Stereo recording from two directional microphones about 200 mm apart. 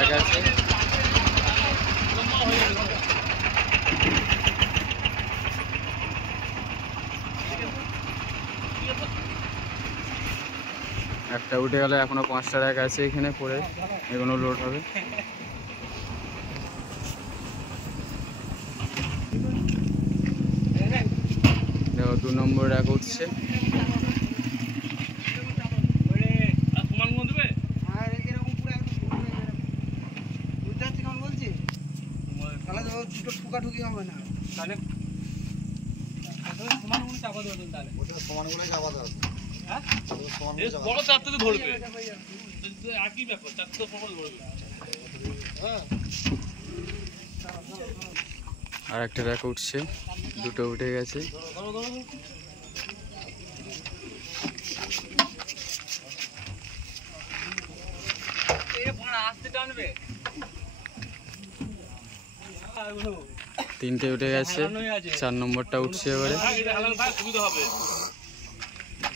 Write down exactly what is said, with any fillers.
একটা উঠে গেলে এখনো পাঁচটা র্যাক আছে এখানে পরে, এগুলো লোড হবে। দেখো দু নম্বর র্যাক উঠছে। বড় চারটে তো ধরবে, একই ব্যাপার, চারটে প্রবল ধরবে। আর একটা র্যাক উঠছে, দুটো উঠে গেছে। তিনটে উঠে গেছে, চার নম্বরটা উঠছে এবারে।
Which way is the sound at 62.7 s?
10° left (ahead or behind).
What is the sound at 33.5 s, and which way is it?
Speech, 15° left (ahead or behind).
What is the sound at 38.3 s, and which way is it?
Speech, 55° left (ahead or behind).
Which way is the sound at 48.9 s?
5° left (ahead or behind).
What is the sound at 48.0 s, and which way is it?
Snake, 15° left (ahead or behind).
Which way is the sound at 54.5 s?
5° left (ahead or behind).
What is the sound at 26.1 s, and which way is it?
Vehicle, 10° left (ahead or behind).